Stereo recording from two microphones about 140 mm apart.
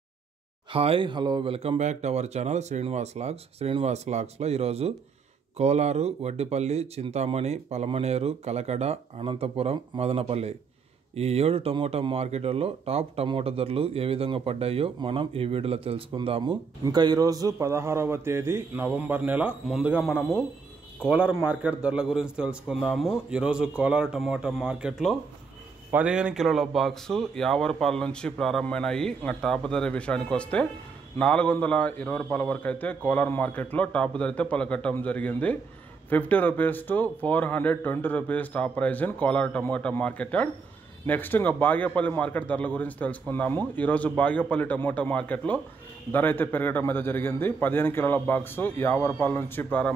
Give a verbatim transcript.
Hi hello welcome back to our channel Srinivas vlogs Srinivas వ్లాగ్స్లో ఈరోజు కోలారు, వడ్డిపల్లి, చింతామణి, పలమనేరు, కలకడ, అనంతపురం, మదనపల్లి ఈ ఏడు టమోటా మార్కెట్లలో టాప్ టమోటా ధరలు ఏ విధంగా పడ్డాయో మనం ఈ వీడియోలో తెలుసుకుందాము. ఇంకా ఈరోజు పదహారవ తేదీ నవంబర్ నెల. ముందుగా మనము కోలార్ మార్కెట్ ధరల గురించి తెలుసుకుందాము. ఈరోజు కోలార్ టమోటా మార్కెట్లో పదిహేను కిలోల బాక్సు యాభై రూపాయల నుంచి ప్రారంభమైనాయి. ఇంకా టాప్ ధర విషయానికి వస్తే నాలుగు వందల ఇరవై రూపాయల వరకు అయితే కోలార్ మార్కెట్లో టాప్ ధర అయితే పలకట్టడం జరిగింది. Fifty rupees to four hundred twenty rupees top praise in Kolar tomato marketed. Next ఇంకా బాగేపల్లి మార్కెట్ ధరల గురించి తెలుసుకుందాము. ఈరోజు బాగేపల్లి టమోటా మార్కెట్లో ధర అయితే పెరగడం అయితే జరిగింది. పదిహేను కిలోల బాక్సు యాభై రూపాయల నుంచి ప్రారంభం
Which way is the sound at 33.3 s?
15° left (ahead or behind).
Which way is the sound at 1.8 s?
55° right (ahead or behind).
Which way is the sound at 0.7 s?
40° right (ahead or behind).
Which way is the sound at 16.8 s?
30° right (ahead or behind).